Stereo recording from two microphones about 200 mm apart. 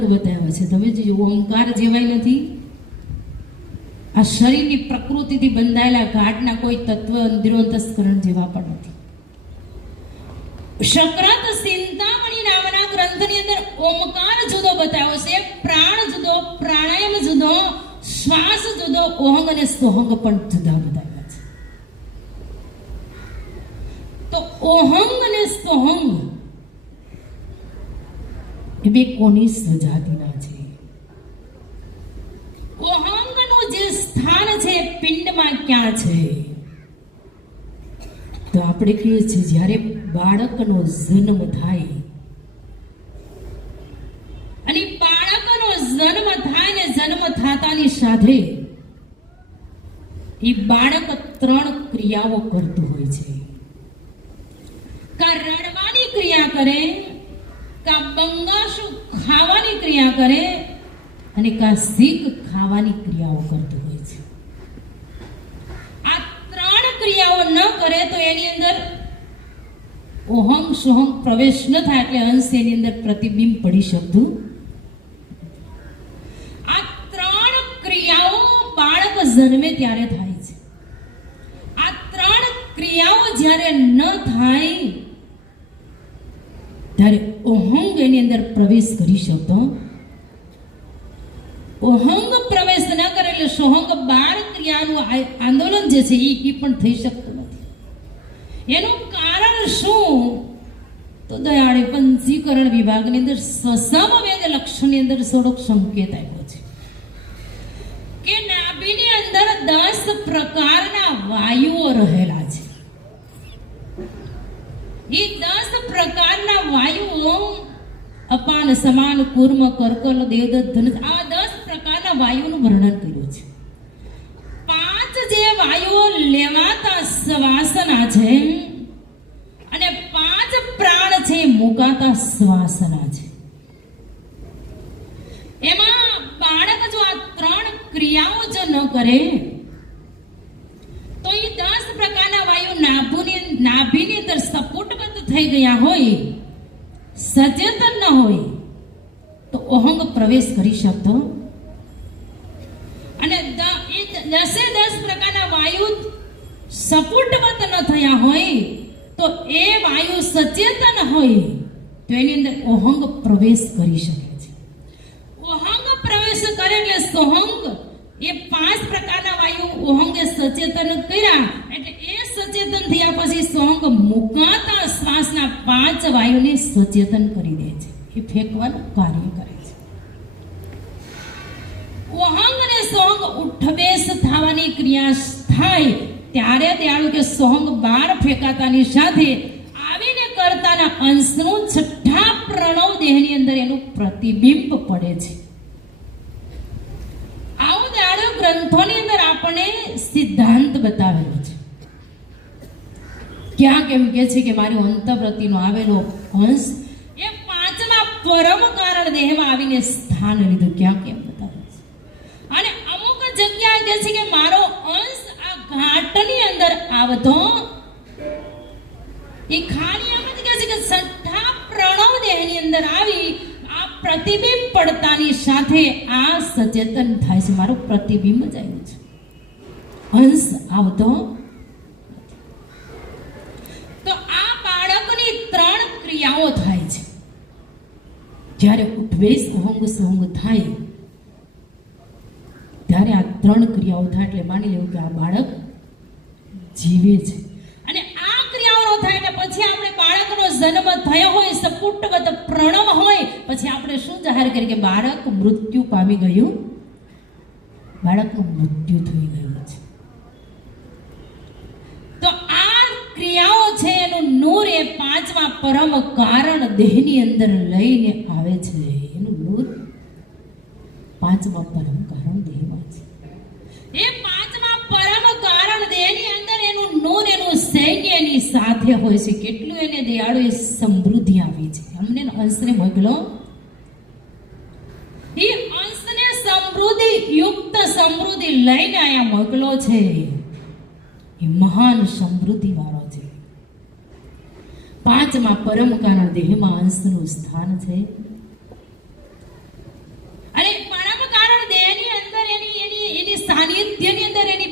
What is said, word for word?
बताया છે તમે જે ઓમકાર જેવાય નથી આ શરીરની પ્રકૃતિથી બંધાયેલા ગાઢના કોઈ તત્વ અંદરોંતસ્કરણ જેવા પણ નથી. શક્રત ચિંતામણી નામના ગ્રંથની અંદર ઓમકાર જુદો બતાવ્યો છે, પ્રાણ જુદો, પ્રાણાયામ જુદો, શ્વાસ જુદો, ઓહંગ અને સોહંગ પણ જુદા બતાવ્યા છે. તો ઓહંગ અને સોહંગ એ બે કોની સ્વજાતિના છે? ઓહંગનું જે સ્થાન છે પિંડમાં ક્યાં છે? તો આપણે કહીએ છીએ જ્યારે બાળકનો જન્મ થાય અને બાળકનો જન્મ થાય ને જન્મ થતાની સાથે એ બાળક ત્રણ ક્રિયાઓ કરતું હોય છે. કા રડવાની ક્રિયા કરે, કા બંગાશુ ખાવાની ક્રિયા કરે અને કા શીખ ખાવાની ક્રિયાઓ કરતું હોય છે. આ ત્રણ ક્રિયાઓ ન કરે તો એની અંદર ઓહંગ સોહંગ પ્રવેશ ન થાય, એટલે અંશ એની અંદર પ્રતિબિંબ પડી શકતું. આ ત્રણ ક્રિયાઓ બાળક જન્મે ત્યારે થાય છે. આ ત્રણ ક્રિયાઓ જ્યારે ન થાય ત્યારે ઓહંગ એની અંદર પ્રવેશ કરી શકતો. ઓહંગ પ્રવેશ ન કરે એટલે સોહંગ બાર ક્રિયાનું આંદોલન જે છે એ પણ થઈ શકતું નથી. એનું કારણ શું? તો દયાળે પંચીકરણ વિભાગની અંદર સસમ વેદ લક્ષણની અંદર થોડોક સંકેત આવ્યો છે કે નાભીની અંદર દસ પ્રકારના વાયુઓ રહેલા છે. એ દસ પ્રકારના વાયુઓ અપાન, સમાન, કુર્મ, કર્કલ, દેવદત્ત, ધનુષ, આ દસ પ્રકારના વાયુઓનું વર્ણન કર્યું છે. પાંચ જે વાયુઓ લેવાતા શ્વાસના છે અને પાંચ પ્રાણ છે મુકાતા શ્વાસના છે. એમાં બાળક જો આ ત્રણ ક્રિયાઓ જો ન કરે તો એ દસ પ્રકારના વાયુ નાભુની નાભીની અંદર સપોટબદ્ધ થઈ ગયા હોય, સચેતન ન હોય તો ઓહંગ પ્રવેશ કરી શકતો. અને દસે દસ પ્રકારના વાયુ સપોટબદ્ધ ન થયા હોય તો એ વાયુ સચેતન હોય તો એની અંદર ઓહંગ પ્રવેશ કરી શકે છે. ઓહંગ પ્રવેશ કરે એટલે સોહંગ, એ પાંચ પ્રકારના વાયુ ઓહંગે સચેતન કર્યા એટલે એ સચેતન થયા પછી સોહંગ મુકાતા શ્વાસના પાંચ વાયુને સચેતન કરી દે છે, એ ફેંકવાનું કાર્ય કરે છે. ઓહંગ અને સોહંગ ઉઠબેસ થવાની ક્રિયા થાય ત્યારે દયાળુ કે સોહંગ બાર ફેંકાતાની સાથે આવીને કરતાના અંશનું છઠ્ઠા પ્રણવ દેહની અંદર એનું પ્રતિબિંબ પડે છે. આવું દયાળુ ગ્રંથોની અંદર આપણને સિદ્ધાંત બતાવેલો છે. ક્યાંક એમ કે છે કે મારી અંતઃપ્રતિનો આવેલો અંશ એ પાંચમા પરમ કારણ દેહમાં આવીને સ્થાન લીધું, ક્યાંક એમ બતાવે છે. અને અમુક જગ્યા કે છે કે મારો અંશ આ ઘાટની અંદર આવતો એ ખાલી એમ જ કે છે કે છઠ્ઠા પ્રણવ દેહની અંદર આવી આ પ્રતિબિંબ પડતાની સાથે આ સચેતન થાય છે, મારું પ્રતિબિંબ જ આવ્યું છે, અંશ આવતો. તો આ બાળકની ત્રણ ક્રિયાઓ થાય છે. જ્યારે ઉઠવેશ ઓહંગ સોહંગ થાય ત્યારે આ ત્રણ ક્રિયાઓ થાય એટલે માની લેવું કે આ બાળક જીવે છે. અને આ ક્રિયાઓ થાય એટલે પછી આપણે બાળકનો જન્મ થયો હોય, સપુટવત પ્રણવ હોય, પછી આપણે શું જાહેર કરીએ કે બાળક મૃત્યુ પામી ગયું, બાળકનું મૃત્યુ થઈ ગયું છે. તો આ ક્રિયાઓ છે એનું નૂર એ પાંચમા પરમ કારણ દેહની અંદર લઈને આવે છે. એનું નૂર પાંચમા પરમ કારણ દેહમાં છે. એ પાંચમા પરમ કારણ દેહની અંદર એનું નૂર એનું સૈન્ય એની સાથે હોય છે. કેટલું એને દયાળુ એ સમૃદ્ધિ આપી છે, અમને અંશને મોકલો. એ અંશને સમૃદ્ધિ યુક્ત સમૃદ્ધિ લઈને અહીંયા મોકલો છે. એ મહાન સમૃદ્ધિ વાળો છે. પાંચમા પરમ કારણ દેહમાં અંશનું સ્થાન છે. અને પરમ કારણ દેહની અંદર એની એની એની સાનિધ્યની અંદર એની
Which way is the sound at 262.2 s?
55° right (ahead or behind).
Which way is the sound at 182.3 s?
55° right (ahead or behind).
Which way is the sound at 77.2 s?
55° right (ahead or behind).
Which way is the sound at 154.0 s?
55° right (ahead or behind).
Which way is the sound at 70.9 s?
55° right (ahead or behind).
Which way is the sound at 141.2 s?
55° right (ahead or behind).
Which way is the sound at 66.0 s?
55° right (ahead or behind).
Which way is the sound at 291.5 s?
55° right (ahead or behind).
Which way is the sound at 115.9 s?
55° right (ahead or behind).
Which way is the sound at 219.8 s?
55° right (ahead or behind).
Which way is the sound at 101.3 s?
55° right (ahead or behind).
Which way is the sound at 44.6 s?
55° right (ahead or behind).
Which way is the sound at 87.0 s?
55° right (ahead or behind).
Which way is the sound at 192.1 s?
55° right (ahead or behind).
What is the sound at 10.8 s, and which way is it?
Speech, 55° right (ahead or behind).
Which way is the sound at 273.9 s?
55° right (ahead or behind).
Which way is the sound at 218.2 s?
55° right (ahead or behind).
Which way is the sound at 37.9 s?
55° left (ahead or behind).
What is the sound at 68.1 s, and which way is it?
Speech, 55° right (ahead or behind).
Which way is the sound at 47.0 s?
55° right (ahead or behind).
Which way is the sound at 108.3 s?
55° right (ahead or behind).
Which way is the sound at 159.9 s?
55° right (ahead or behind).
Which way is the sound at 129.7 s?
55° right (ahead or behind).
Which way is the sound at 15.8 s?
50° right (ahead or behind).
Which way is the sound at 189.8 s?
55° right (ahead or behind).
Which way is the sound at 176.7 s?
55° right (ahead or behind).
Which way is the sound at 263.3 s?
55° right (ahead or behind).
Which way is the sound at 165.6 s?
55° right (ahead or behind).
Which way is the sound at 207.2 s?
55° right (ahead or behind).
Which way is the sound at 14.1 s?
55° right (ahead or behind).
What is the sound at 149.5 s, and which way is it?
A woman's voice, 55° right (ahead or behind).